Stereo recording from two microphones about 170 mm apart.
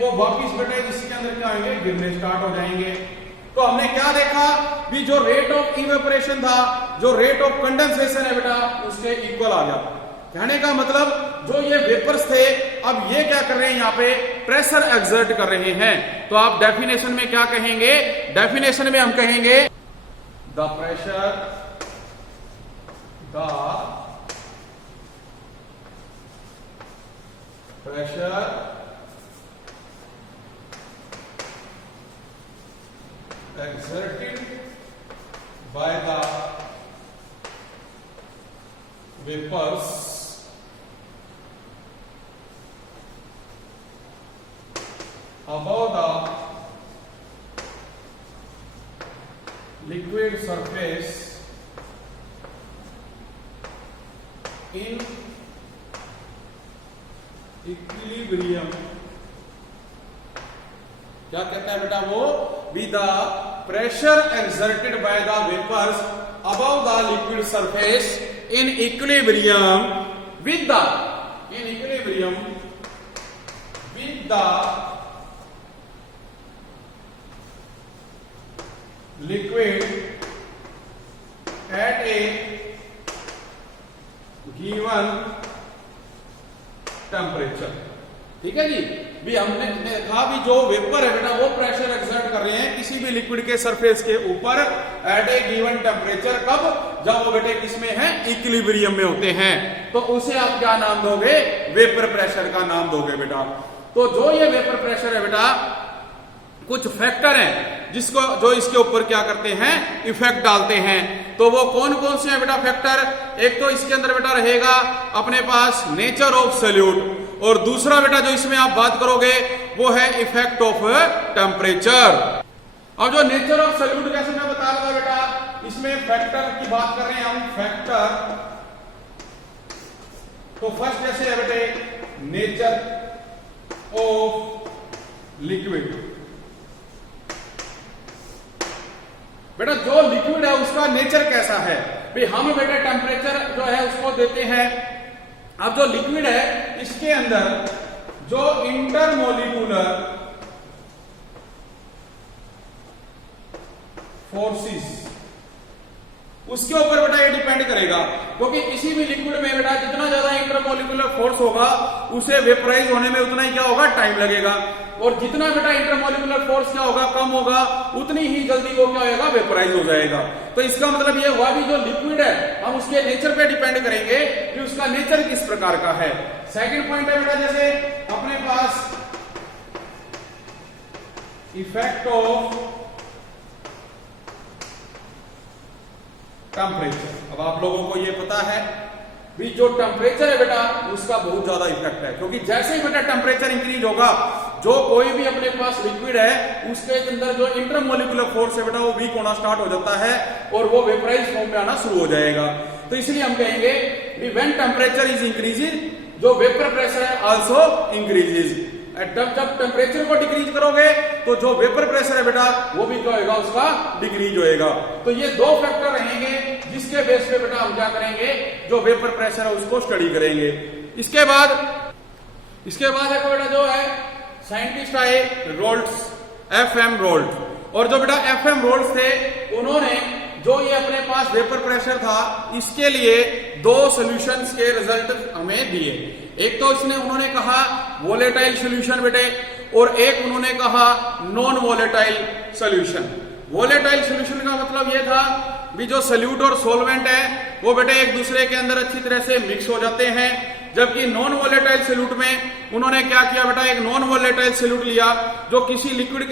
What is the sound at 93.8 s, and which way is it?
A man's voice, 10° right (ahead or behind).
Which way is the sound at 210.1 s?
15° left (ahead or behind).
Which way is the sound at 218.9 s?
10° left (ahead or behind).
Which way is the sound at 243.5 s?
Centre (ahead or behind).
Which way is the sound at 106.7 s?
10° left (ahead or behind).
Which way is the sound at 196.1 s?
10° left (ahead or behind).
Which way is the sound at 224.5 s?
5° left (ahead or behind).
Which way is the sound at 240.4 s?
Centre (ahead or behind).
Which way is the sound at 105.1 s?
5° left (ahead or behind).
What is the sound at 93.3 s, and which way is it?
A man's voice, 5° left (ahead or behind).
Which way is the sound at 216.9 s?
Centre (ahead or behind).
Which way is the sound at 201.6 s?
15° left (ahead or behind).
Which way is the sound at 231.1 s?
15° left (ahead or behind).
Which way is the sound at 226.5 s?
5° right (ahead or behind).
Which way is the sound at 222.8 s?
5° right (ahead or behind).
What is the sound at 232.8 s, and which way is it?
A man's voice, 5° left (ahead or behind).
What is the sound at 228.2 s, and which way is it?
A man's voice, 10° left (ahead or behind).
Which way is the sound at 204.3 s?
15° left (ahead or behind).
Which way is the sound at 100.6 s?
10° left (ahead or behind).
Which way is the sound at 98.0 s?
20° right (ahead or behind).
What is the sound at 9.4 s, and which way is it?
A man's voice, 20° left (ahead or behind).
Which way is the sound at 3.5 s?
15° left (ahead or behind).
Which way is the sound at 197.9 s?
15° left (ahead or behind).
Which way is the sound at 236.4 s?
30° right (ahead or behind).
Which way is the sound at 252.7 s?
5° right (ahead or behind).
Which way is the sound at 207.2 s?
10° left (ahead or behind).